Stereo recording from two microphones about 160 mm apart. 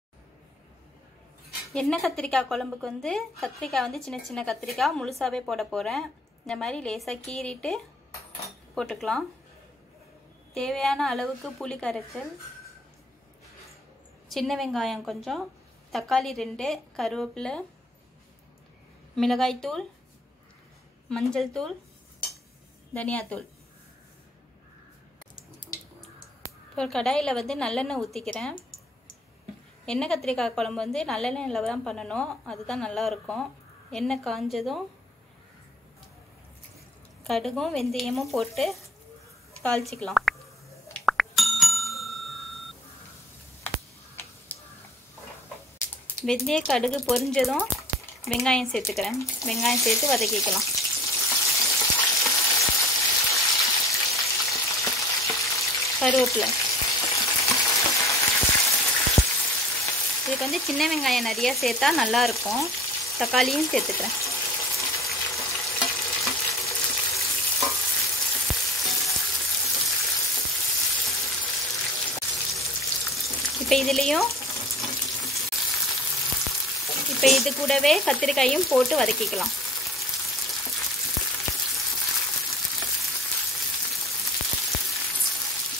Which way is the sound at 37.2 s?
Centre (ahead or behind).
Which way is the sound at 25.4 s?
30° left (ahead or behind).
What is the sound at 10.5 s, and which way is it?
A woman's voice, centre (ahead or behind).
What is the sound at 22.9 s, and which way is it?
A woman's voice, 10° left (ahead or behind).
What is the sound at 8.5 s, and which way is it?
Cutlery, centre (ahead or behind).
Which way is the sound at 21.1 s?
Centre (ahead or behind).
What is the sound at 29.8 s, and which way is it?
A woman's voice, 5° left (ahead or behind).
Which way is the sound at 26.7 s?
Centre (ahead or behind).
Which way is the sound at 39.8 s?
Centre (ahead or behind).